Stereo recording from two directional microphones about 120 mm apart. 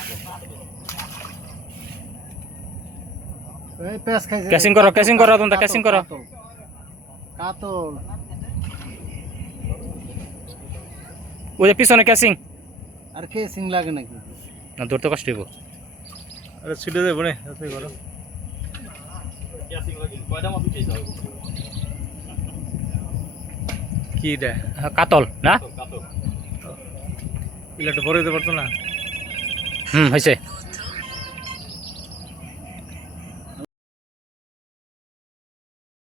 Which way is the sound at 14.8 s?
10° right (ahead or behind).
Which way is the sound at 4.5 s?
20° right (ahead or behind).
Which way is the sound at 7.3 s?
35° right (ahead or behind).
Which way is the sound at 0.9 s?
25° left (ahead or behind).